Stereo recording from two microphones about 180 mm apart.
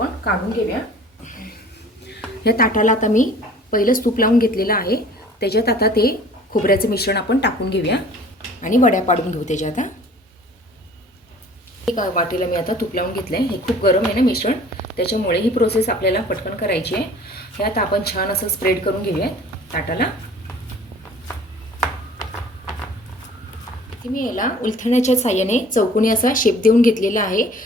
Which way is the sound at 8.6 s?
45° left (ahead or behind).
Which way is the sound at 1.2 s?
50° left (ahead or behind).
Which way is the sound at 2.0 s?
60° left (ahead or behind).